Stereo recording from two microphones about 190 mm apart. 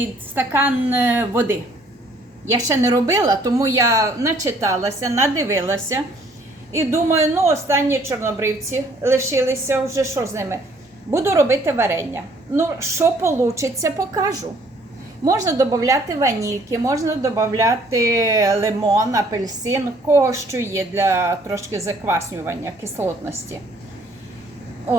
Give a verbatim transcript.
Стакан води. Я ще не робила, тому я начиталася, надивилася. І думаю, ну останні чорнобривці лишилися, вже що з ними? Буду робити варення. Ну, що вийде, покажу. Можна додати ванільки, можна додати лимон, апельсин, кого що є для трошки закваснювання, кислотності. От.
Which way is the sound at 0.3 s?
10° right (ahead or behind).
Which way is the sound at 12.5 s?
15° right (ahead or behind).